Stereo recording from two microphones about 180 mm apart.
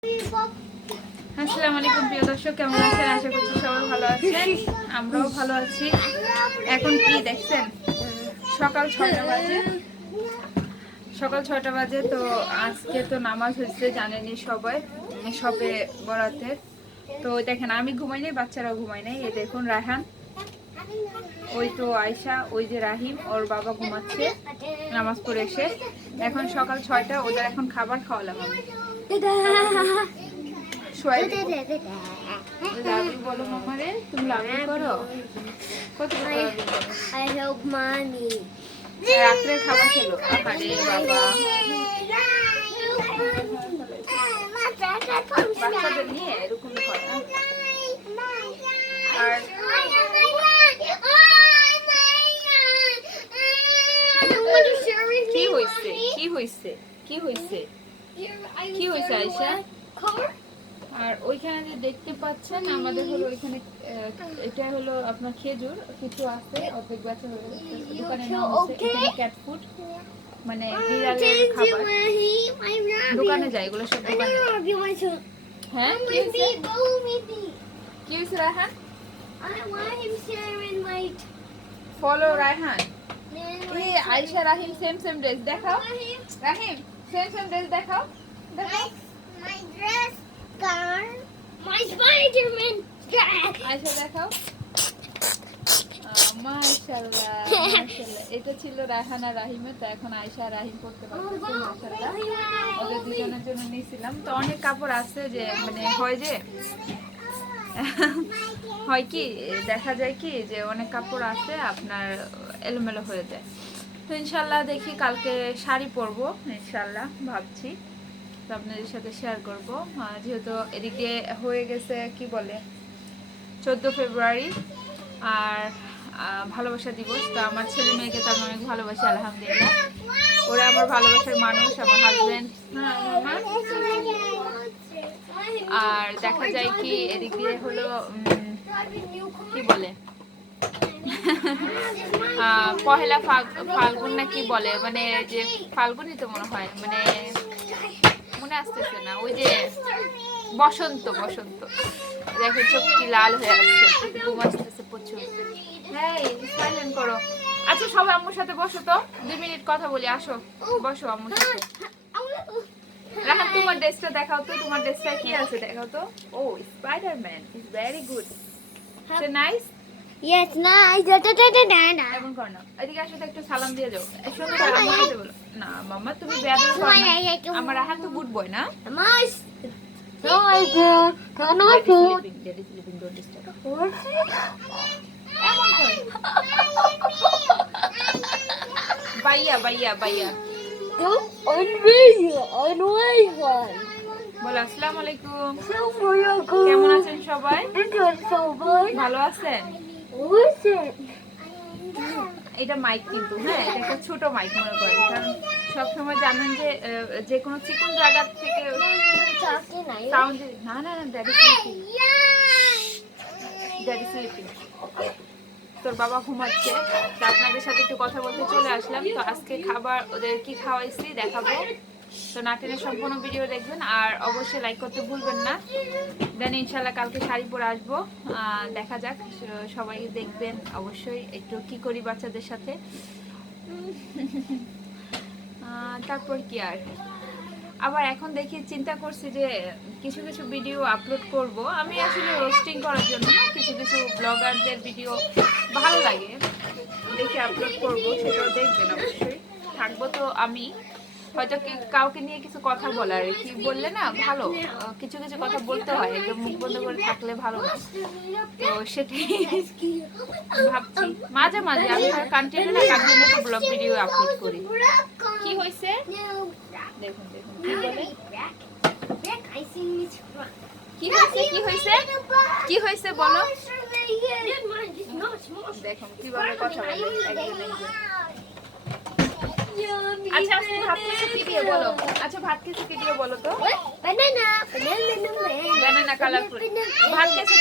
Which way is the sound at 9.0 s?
45° left (ahead or behind).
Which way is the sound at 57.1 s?
25° right (ahead or behind).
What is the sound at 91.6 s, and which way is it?
A woman's voice, 35° left (ahead or behind).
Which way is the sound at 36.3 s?
5° left (ahead or behind).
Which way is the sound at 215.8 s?
10° right (ahead or behind).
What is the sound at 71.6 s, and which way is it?
A woman's voice, 70° left (ahead or behind).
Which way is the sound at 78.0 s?
25° right (ahead or behind).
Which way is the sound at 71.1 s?
60° left (ahead or behind).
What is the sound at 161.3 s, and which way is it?
Speech, 20° left (ahead or behind).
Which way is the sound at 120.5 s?
Centre (ahead or behind).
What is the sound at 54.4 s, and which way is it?
Children playing, 35° left (ahead or behind).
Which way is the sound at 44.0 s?
25° left (ahead or behind).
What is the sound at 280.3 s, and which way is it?
A woman's voice, 5° right (ahead or behind).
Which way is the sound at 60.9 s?
35° right (ahead or behind).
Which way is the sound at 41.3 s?
55° left (ahead or behind).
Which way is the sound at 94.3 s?
25° left (ahead or behind).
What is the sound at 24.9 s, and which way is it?
Speech, 5° left (ahead or behind).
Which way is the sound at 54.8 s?
55° left (ahead or behind).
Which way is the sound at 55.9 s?
Centre (ahead or behind).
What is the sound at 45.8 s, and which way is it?
Speech, 10° left (ahead or behind).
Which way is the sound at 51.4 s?
45° left (ahead or behind).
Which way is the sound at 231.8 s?
Centre (ahead or behind).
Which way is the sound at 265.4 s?
35° right (ahead or behind).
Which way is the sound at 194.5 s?
10° right (ahead or behind).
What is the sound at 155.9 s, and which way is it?
A child's voice, 10° left (ahead or behind).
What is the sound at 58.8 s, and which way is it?
Speech, 30° right (ahead or behind).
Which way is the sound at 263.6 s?
5° left (ahead or behind).